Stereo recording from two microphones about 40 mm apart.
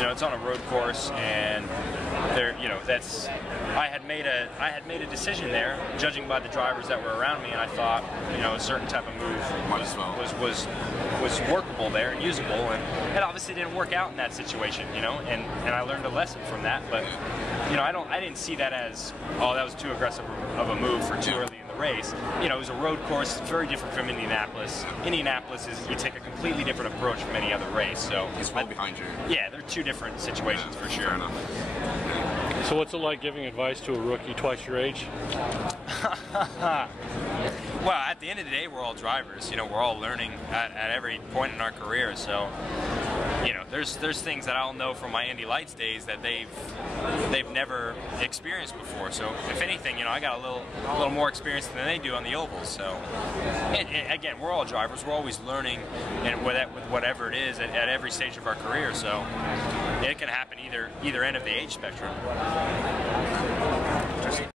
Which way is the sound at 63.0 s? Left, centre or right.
Centre.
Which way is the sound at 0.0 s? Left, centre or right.
Centre.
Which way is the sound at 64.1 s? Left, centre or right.
Left.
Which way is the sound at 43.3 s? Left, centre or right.
Centre.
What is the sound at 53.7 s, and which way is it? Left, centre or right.
Speech, centre.